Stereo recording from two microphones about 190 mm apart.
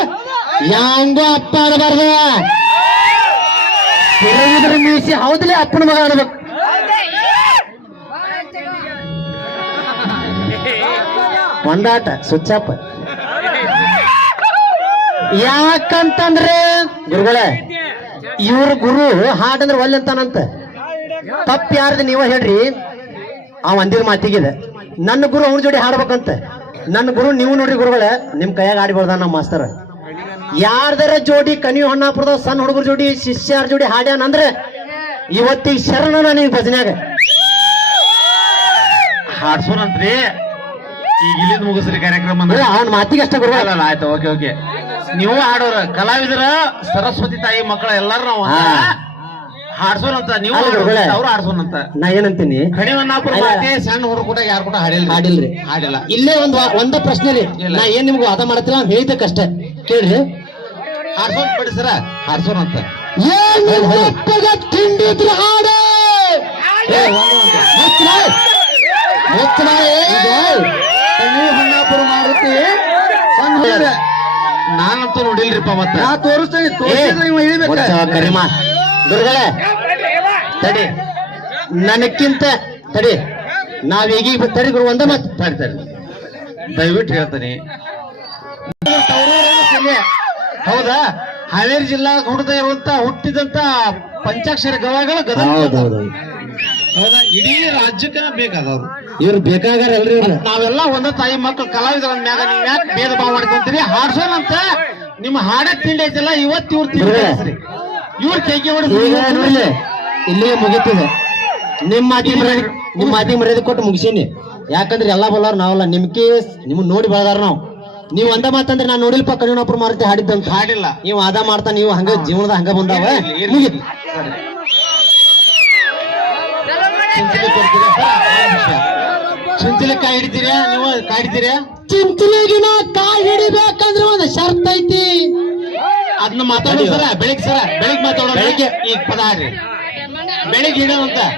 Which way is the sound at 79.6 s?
50° right (ahead or behind).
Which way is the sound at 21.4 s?
10° left (ahead or behind).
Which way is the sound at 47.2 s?
10° left (ahead or behind).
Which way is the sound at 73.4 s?
20° left (ahead or behind).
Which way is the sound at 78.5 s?
70° left (ahead or behind).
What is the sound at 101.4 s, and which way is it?
Speech, 20° left (ahead or behind).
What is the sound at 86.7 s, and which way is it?
A man's voice, centre (ahead or behind).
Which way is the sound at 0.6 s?
25° left (ahead or behind).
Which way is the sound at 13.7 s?
30° right (ahead or behind).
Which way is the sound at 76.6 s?
Centre (ahead or behind).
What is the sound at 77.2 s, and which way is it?
A man's voice, 15° left (ahead or behind).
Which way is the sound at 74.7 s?
20° left (ahead or behind).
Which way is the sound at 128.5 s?
65° left (ahead or behind).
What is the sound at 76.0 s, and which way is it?
A man's voice, 15° left (ahead or behind).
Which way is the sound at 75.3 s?
5° right (ahead or behind).